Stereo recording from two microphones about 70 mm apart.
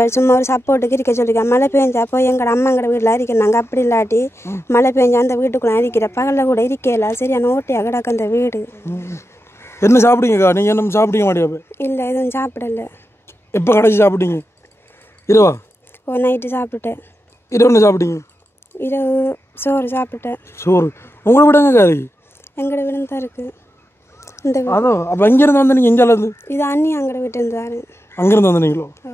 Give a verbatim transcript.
சும்மா ஒரு சப்போர்ட்டுக்கு இருக்க சொல்லிக்க மழை பெஞ்சா போய் எங்கட அம்மாங்கட வீட்டில் அரிக்கிறாங்க அப்படி இல்லாட்டி மழை பெஞ்சா அந்த வீட்டுக்குள்ள அரிக்கிற பகலில் கூட இருக்கல சரியான ஓட்டியாக கிடக்கு அந்த வீடு. என்ன சாப்பிடுங்கக்கா நீங்கள் என்ன சாப்பிடுங்க மாட்டியா? இல்லை எதுவும் சாப்பிடல. எப்போ கடைசி சாப்பிட்டீங்க? இரவா? ஓ நைட்டு சாப்பிட்டேன். இரவு என்ன சாப்பிட்டீங்க? இரவு சோறு சாப்பிட்டேன். சோறு உங்களை விடங்கக்கா? அது எங்கட வீடு தான் இருக்கு இந்த. அதோ அப்போ அங்கேருந்து வந்து நீங்கள் எங்கேருந்து? இது அண்ணி அங்கட வீட்டு இருந்தாரு. அங்கேருந்து வந்தீங்களோ?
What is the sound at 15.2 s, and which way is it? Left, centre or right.
A woman's voice, left.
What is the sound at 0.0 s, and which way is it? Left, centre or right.
Speech, left.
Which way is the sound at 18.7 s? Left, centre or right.
Left.